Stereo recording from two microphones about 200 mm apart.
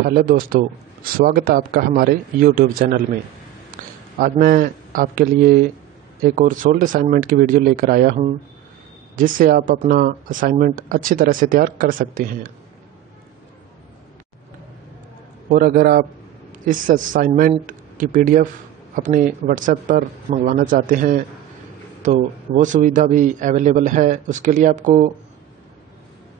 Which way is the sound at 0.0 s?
45° right (ahead or behind).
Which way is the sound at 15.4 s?
40° right (ahead or behind).